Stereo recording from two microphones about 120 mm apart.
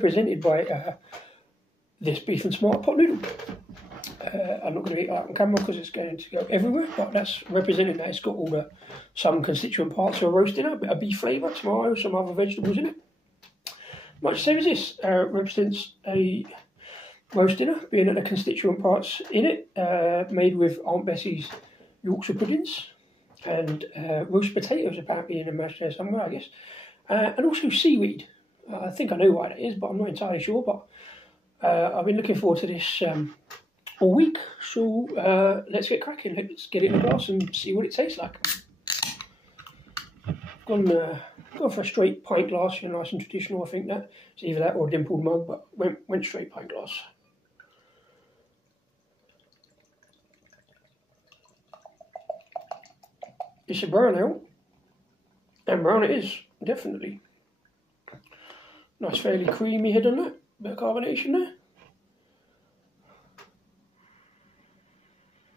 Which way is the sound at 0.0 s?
55° left (ahead or behind).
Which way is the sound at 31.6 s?
50° left (ahead or behind).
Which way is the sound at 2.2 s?
60° left (ahead or behind).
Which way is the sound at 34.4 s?
60° left (ahead or behind).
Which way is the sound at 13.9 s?
55° left (ahead or behind).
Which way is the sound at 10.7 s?
45° left (ahead or behind).